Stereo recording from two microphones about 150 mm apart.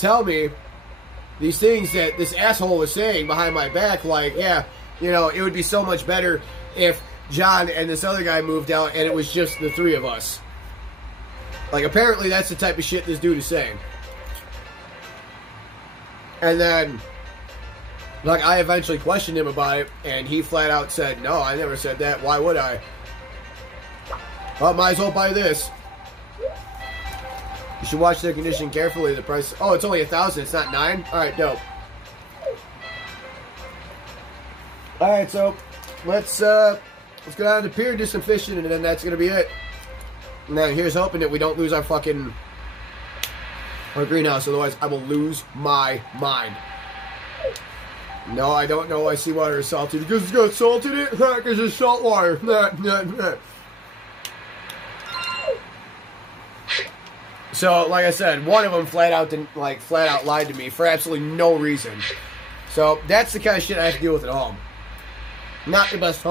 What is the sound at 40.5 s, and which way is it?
A man's voice, 30° right (ahead or behind).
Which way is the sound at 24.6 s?
30° right (ahead or behind).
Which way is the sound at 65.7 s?
35° right (ahead or behind).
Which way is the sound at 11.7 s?
30° right (ahead or behind).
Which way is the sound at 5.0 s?
20° right (ahead or behind).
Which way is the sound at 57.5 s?
5° right (ahead or behind).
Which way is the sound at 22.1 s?
30° right (ahead or behind).